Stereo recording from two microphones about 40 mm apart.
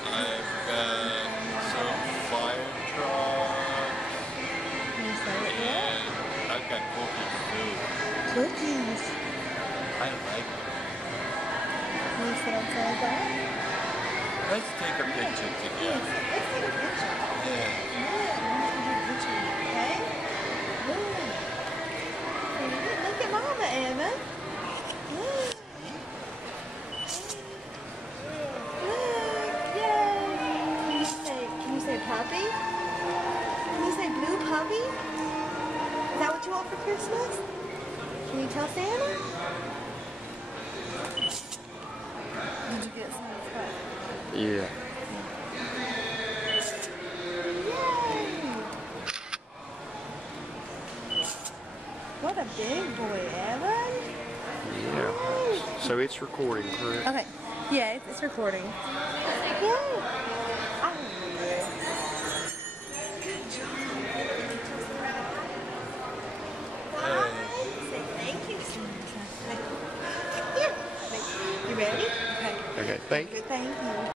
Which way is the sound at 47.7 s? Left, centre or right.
Right.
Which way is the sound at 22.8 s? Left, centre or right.
Right.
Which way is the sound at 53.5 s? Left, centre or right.
Right.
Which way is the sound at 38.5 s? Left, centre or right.
Right.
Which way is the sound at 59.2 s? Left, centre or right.
Right.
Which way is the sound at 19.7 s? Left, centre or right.
Centre.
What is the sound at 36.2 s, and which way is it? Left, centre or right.
Train, right.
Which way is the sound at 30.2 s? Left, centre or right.
Centre.